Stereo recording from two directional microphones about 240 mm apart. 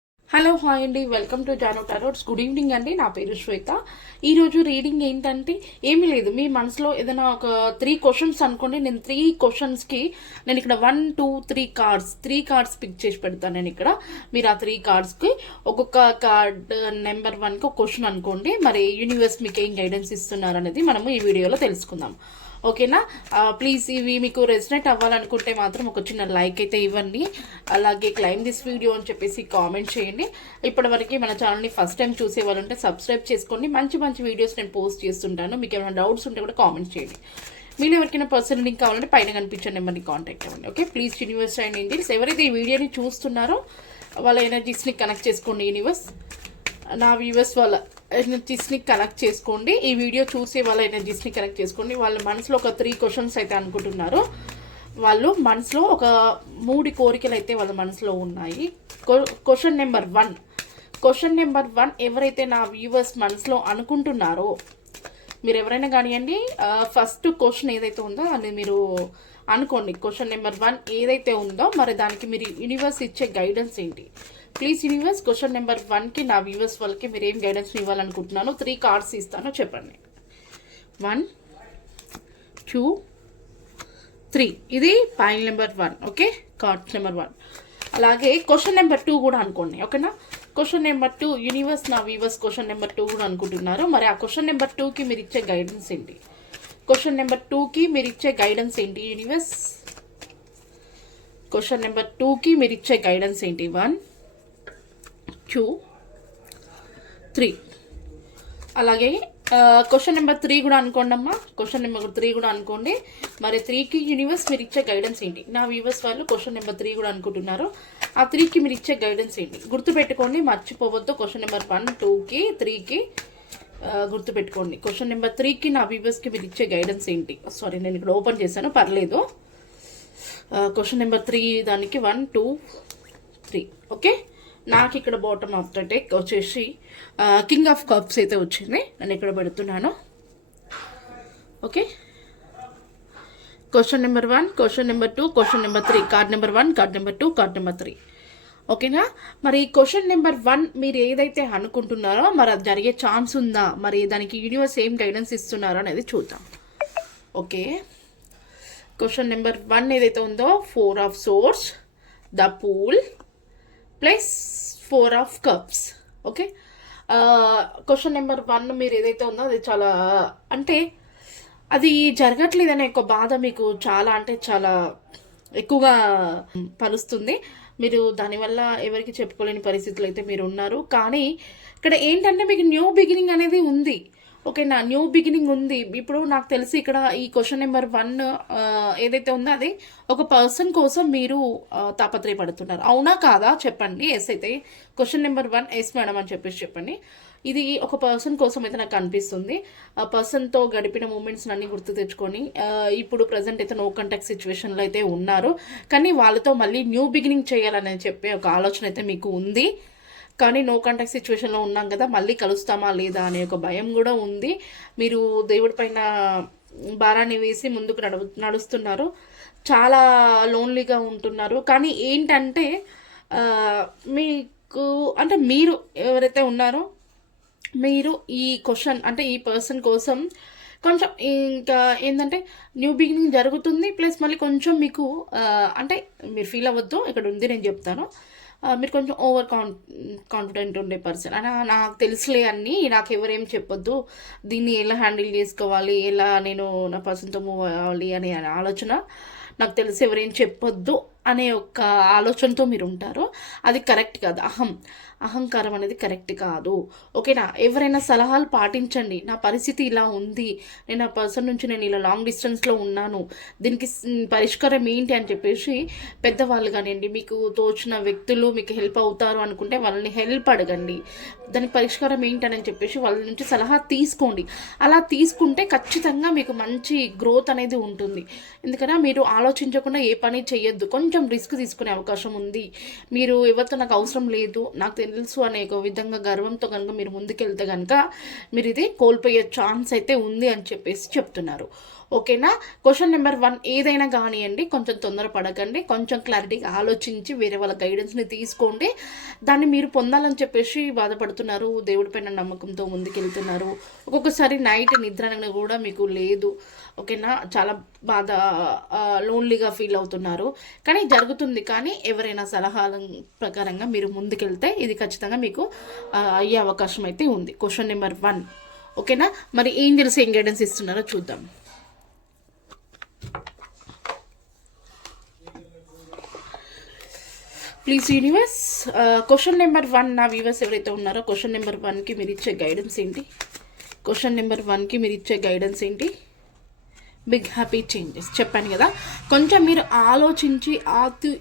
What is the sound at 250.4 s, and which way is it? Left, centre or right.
A woman's voice, left.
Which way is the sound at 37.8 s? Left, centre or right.
Left.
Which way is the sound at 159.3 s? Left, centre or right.
Left.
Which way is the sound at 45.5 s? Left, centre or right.
Left.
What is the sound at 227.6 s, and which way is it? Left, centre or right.
Speech, left.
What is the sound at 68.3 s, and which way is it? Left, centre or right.
A woman's voice, left.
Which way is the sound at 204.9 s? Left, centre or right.
Left.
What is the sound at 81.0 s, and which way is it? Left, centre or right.
A woman's voice, left.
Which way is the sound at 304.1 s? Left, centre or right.
Left.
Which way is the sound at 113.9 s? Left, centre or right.
Left.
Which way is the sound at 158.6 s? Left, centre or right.
Left.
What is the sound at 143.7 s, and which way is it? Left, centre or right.
A woman's voice, left.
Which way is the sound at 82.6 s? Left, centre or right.
Left.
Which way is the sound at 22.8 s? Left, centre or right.
Left.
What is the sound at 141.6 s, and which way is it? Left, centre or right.
A woman's voice, left.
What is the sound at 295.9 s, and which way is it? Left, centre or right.
Speech, left.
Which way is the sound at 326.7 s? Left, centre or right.
Left.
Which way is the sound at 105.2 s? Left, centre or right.
Left.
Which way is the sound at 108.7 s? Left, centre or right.
Left.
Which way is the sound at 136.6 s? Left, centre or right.
Left.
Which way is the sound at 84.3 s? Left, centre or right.
Left.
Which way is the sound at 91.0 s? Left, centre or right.
Left.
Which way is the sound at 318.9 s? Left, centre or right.
Left.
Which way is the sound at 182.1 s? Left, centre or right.
Left.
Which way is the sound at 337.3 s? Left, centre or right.
Left.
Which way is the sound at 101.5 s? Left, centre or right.
Left.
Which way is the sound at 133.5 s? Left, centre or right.
Left.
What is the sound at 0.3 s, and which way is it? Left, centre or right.
A woman's voice, left.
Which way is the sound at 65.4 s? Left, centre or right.
Left.